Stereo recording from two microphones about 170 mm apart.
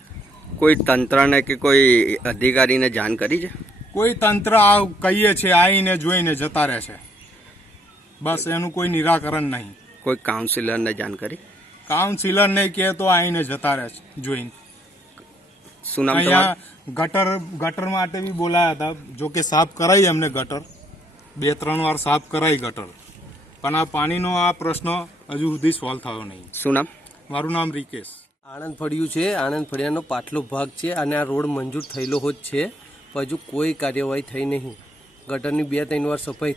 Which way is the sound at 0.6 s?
10° left (ahead or behind).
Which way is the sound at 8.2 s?
10° left (ahead or behind).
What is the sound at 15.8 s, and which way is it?
A man's voice, 10° left (ahead or behind).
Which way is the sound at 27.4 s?
10° left (ahead or behind).